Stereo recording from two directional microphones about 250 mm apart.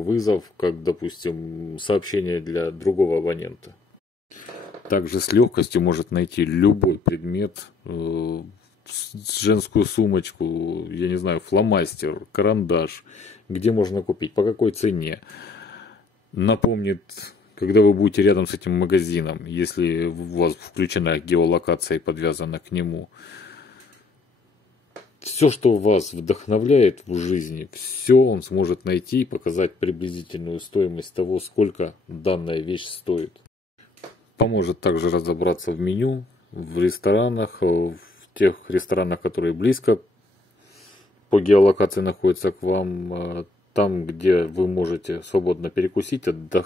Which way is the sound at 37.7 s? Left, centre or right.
Left.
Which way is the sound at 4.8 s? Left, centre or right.
Left.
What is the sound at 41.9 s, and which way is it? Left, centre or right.
Speech, left.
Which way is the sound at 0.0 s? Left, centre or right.
Centre.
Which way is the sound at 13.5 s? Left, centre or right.
Left.